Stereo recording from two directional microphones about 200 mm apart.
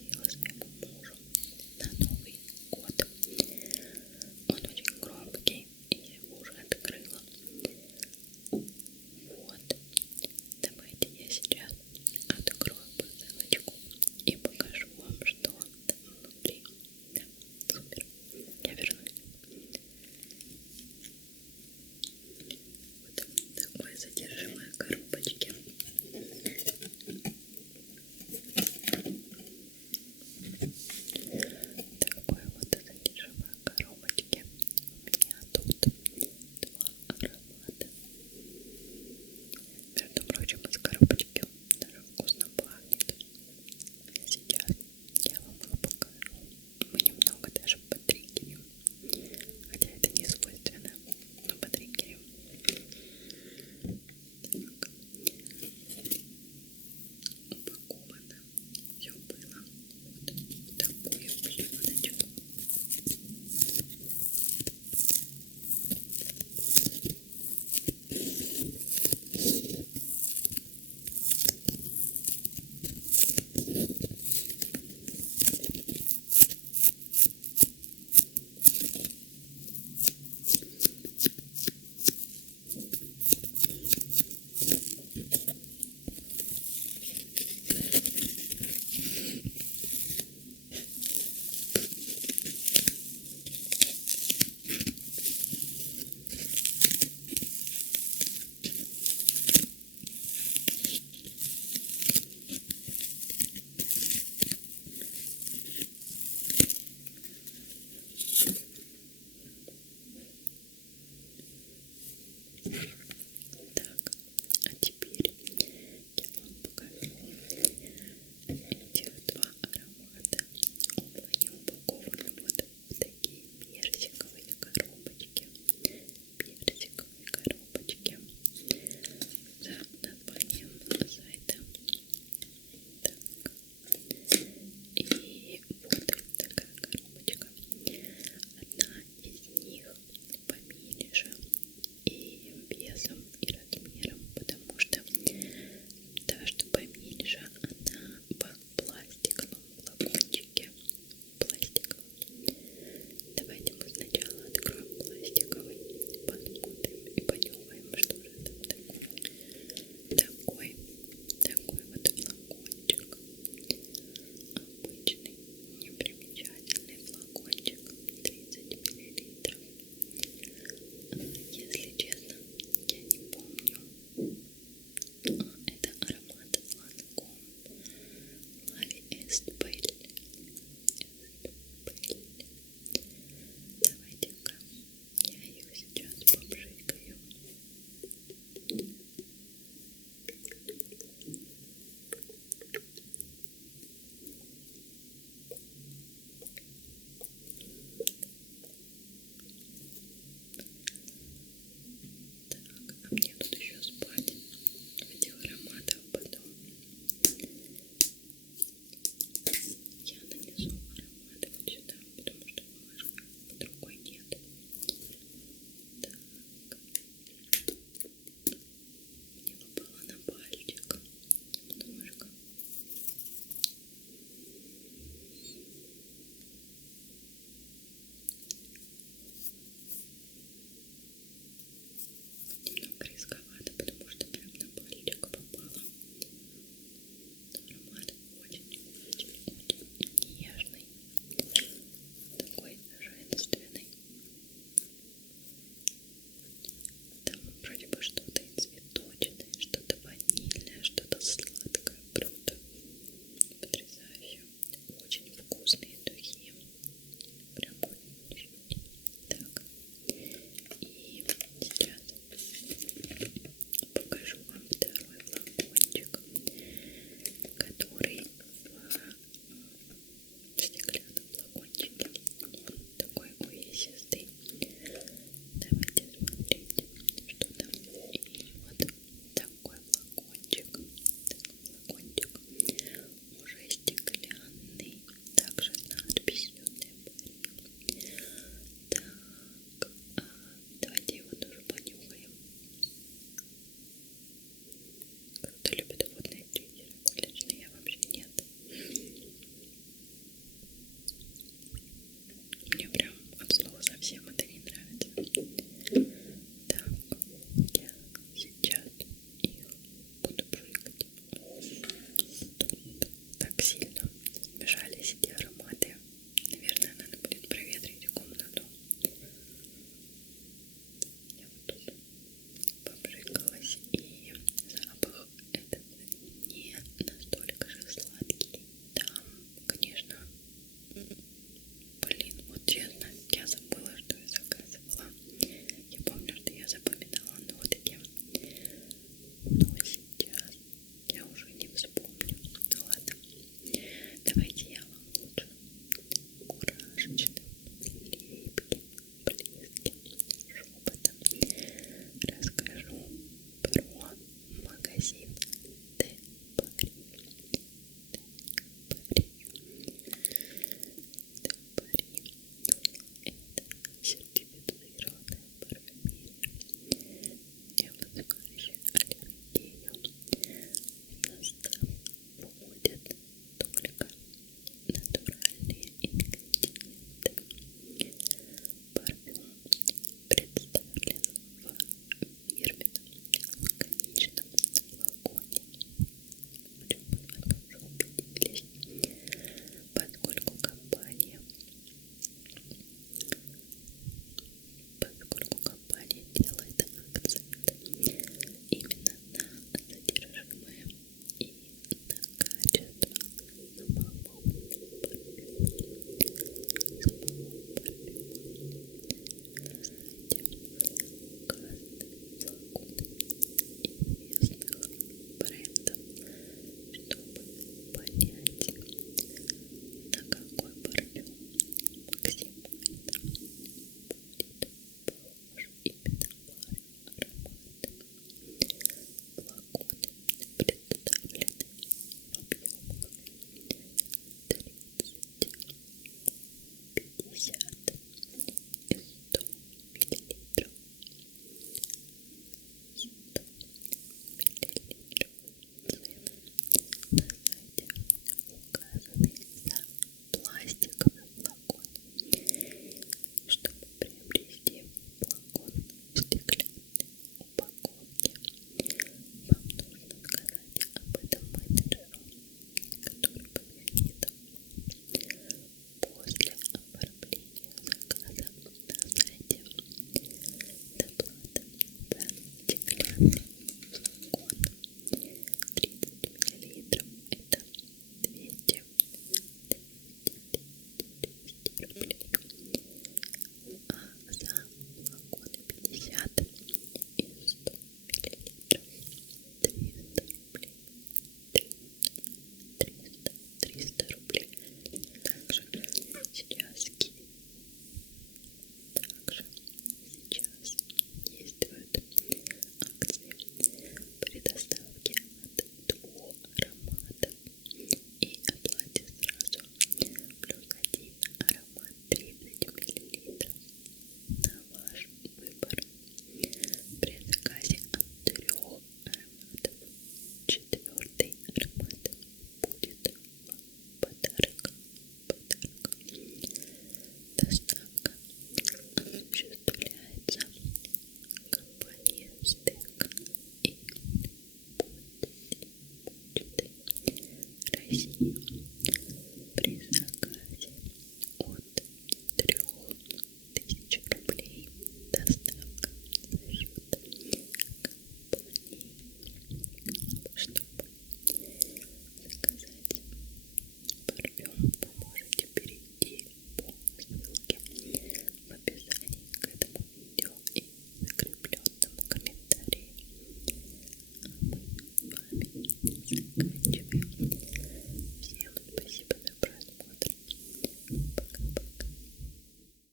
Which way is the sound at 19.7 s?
5° right (ahead or behind).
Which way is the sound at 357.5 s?
5° right (ahead or behind).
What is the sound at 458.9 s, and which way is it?
Chewing, 5° left (ahead or behind).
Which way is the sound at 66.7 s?
15° right (ahead or behind).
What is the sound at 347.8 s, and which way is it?
Chewing, 5° left (ahead or behind).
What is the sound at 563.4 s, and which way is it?
Chewing, centre (ahead or behind).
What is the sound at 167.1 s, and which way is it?
Chewing, centre (ahead or behind).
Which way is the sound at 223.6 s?
Centre (ahead or behind).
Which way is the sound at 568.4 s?
15° right (ahead or behind).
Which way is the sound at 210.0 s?
5° right (ahead or behind).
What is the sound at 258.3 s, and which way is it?
Whispering, 5° right (ahead or behind).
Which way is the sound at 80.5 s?
15° left (ahead or behind).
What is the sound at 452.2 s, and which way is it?
Chewing, 5° right (ahead or behind).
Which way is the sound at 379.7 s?
15° right (ahead or behind).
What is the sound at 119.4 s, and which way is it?
Whispering, 10° right (ahead or behind).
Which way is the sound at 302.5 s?
5° right (ahead or behind).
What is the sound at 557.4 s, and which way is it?
Chewing, centre (ahead or behind).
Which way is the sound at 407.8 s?
15° right (ahead or behind).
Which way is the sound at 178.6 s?
5° right (ahead or behind).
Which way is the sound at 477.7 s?
10° right (ahead or behind).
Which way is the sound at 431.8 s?
10° left (ahead or behind).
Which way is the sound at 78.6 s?
10° right (ahead or behind).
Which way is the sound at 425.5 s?
10° left (ahead or behind).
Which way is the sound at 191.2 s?
15° left (ahead or behind).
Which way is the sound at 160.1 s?
5° right (ahead or behind).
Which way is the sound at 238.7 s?
5° right (ahead or behind).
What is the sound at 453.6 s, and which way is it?
Whispering, 15° left (ahead or behind).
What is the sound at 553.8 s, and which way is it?
Whispering, 5° right (ahead or behind).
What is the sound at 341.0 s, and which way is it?
Chewing, 10° left (ahead or behind).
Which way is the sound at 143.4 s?
5° right (ahead or behind).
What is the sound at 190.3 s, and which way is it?
Drip, 10° left (ahead or behind).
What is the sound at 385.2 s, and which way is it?
Whispering, 10° right (ahead or behind).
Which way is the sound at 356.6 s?
15° left (ahead or behind).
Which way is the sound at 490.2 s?
10° right (ahead or behind).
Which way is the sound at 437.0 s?
10° left (ahead or behind).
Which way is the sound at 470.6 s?
10° left (ahead or behind).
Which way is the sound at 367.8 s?
15° right (ahead or behind).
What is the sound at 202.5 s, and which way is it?
Whispering, 5° right (ahead or behind).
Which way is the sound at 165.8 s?
5° right (ahead or behind).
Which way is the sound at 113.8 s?
10° right (ahead or behind).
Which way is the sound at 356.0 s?
10° left (ahead or behind).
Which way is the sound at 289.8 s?
5° left (ahead or behind).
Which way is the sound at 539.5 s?
10° left (ahead or behind).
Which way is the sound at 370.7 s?
30° right (ahead or behind).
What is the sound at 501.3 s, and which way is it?
Whispering, 5° left (ahead or behind).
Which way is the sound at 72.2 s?
10° left (ahead or behind).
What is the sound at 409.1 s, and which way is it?
Chewing, 10° right (ahead or behind).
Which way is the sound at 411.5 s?
10° left (ahead or behind).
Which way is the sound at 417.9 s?
5° left (ahead or behind).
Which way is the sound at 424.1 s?
10° left (ahead or behind).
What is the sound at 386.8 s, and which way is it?
Chewing, 10° left (ahead or behind).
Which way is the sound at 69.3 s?
15° right (ahead or behind).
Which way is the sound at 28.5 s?
10° left (ahead or behind).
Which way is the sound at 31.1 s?
5° right (ahead or behind).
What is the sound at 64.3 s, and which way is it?
Tearing, 10° left (ahead or behind).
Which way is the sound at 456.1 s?
10° right (ahead or behind).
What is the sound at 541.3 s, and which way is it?
Chewing, 5° right (ahead or behind).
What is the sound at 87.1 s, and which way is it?
Tearing, centre (ahead or behind).